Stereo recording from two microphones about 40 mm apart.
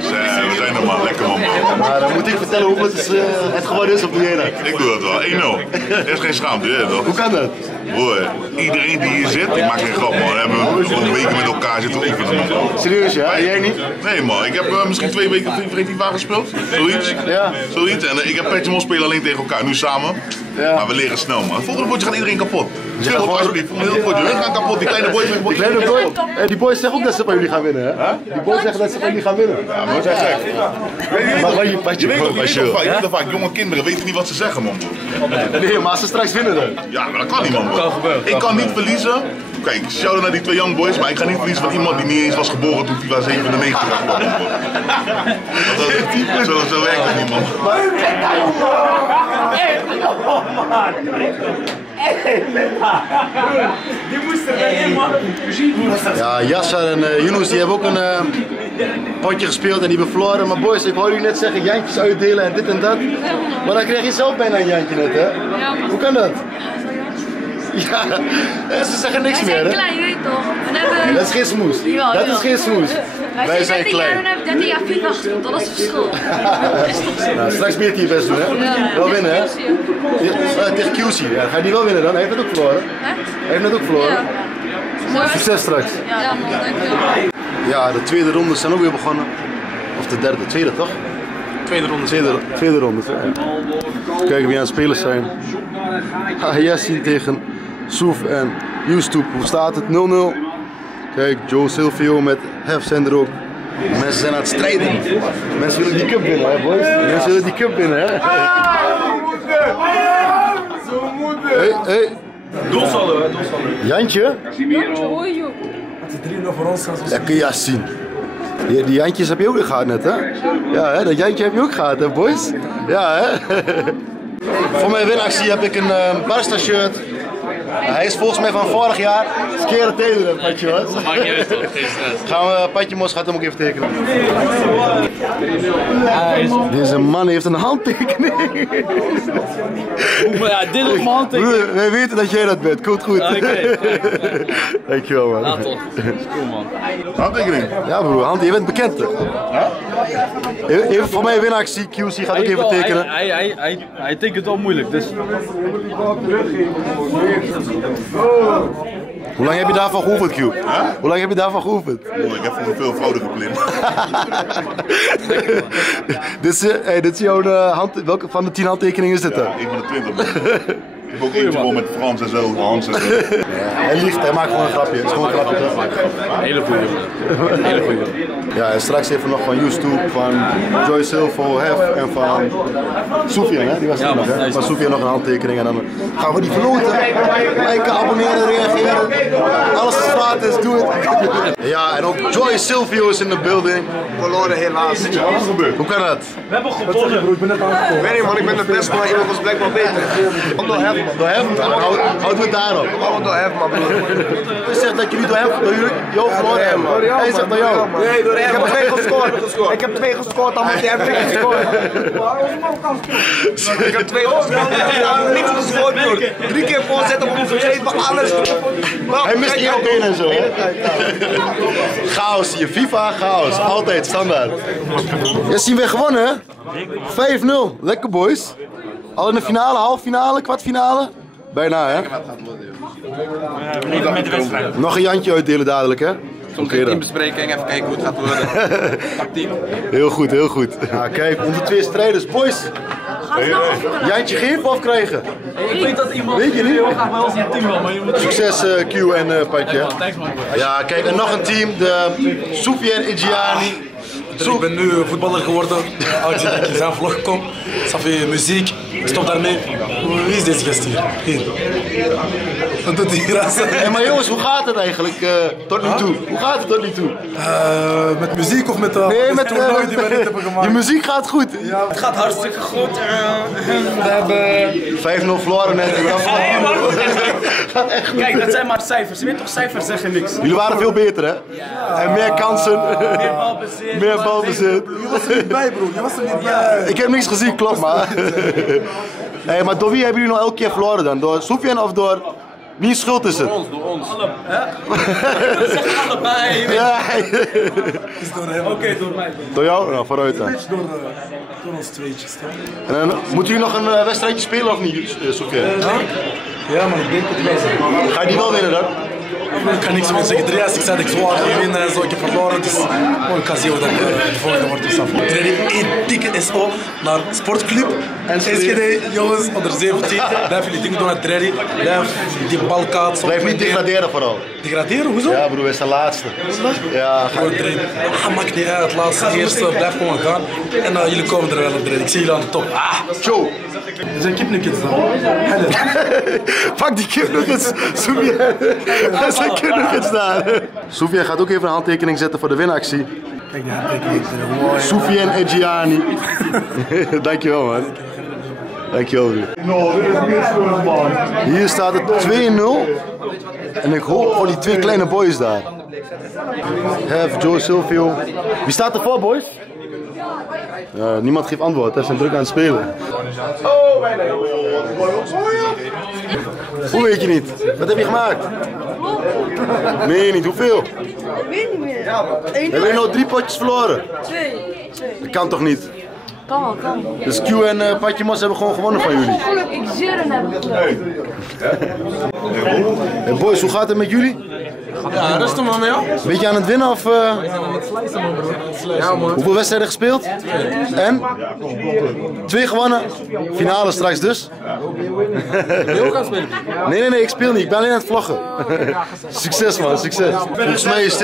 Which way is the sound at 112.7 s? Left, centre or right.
Right.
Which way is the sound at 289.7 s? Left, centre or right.
Centre.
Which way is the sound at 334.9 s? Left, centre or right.
Centre.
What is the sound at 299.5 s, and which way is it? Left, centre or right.
A man's voice, left.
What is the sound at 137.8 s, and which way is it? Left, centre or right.
Speech, left.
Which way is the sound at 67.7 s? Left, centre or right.
Right.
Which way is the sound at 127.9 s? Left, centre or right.
Centre.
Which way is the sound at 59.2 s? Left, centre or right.
Centre.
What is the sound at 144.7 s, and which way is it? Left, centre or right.
A man's voice, left.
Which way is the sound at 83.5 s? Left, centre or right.
Right.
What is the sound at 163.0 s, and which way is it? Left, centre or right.
A man's voice, centre.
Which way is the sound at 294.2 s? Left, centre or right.
Centre.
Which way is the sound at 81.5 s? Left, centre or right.
Right.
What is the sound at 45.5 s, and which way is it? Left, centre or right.
A man's voice, centre.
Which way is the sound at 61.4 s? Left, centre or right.
Centre.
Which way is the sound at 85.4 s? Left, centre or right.
Right.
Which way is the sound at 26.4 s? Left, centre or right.
Right.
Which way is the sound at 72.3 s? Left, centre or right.
Right.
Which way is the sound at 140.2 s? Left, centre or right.
Left.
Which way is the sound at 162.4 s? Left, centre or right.
Centre.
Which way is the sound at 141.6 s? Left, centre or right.
Centre.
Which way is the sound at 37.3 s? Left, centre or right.
Centre.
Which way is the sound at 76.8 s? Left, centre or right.
Centre.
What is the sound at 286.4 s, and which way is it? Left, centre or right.
Speech, centre.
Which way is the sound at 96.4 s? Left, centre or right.
Right.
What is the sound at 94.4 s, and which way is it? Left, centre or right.
A man's voice, centre.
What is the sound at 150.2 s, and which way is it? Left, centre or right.
A man's voice, centre.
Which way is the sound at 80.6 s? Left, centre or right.
Centre.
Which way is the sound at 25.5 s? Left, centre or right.
Right.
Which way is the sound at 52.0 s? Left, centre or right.
Right.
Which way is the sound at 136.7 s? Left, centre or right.
Left.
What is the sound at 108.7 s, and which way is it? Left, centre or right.
Chatter, right.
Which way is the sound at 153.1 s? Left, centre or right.
Left.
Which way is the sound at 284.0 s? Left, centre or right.
Centre.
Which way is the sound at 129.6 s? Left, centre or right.
Left.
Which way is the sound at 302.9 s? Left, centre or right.
Centre.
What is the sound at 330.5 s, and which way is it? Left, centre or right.
Speech, centre.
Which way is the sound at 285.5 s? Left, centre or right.
Centre.